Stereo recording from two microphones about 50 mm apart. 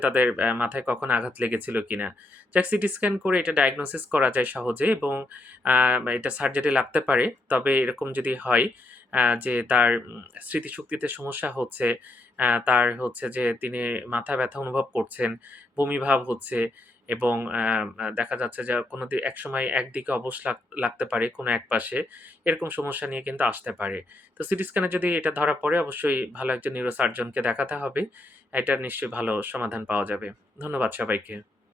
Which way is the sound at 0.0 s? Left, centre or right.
Right.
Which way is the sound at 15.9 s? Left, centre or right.
Right.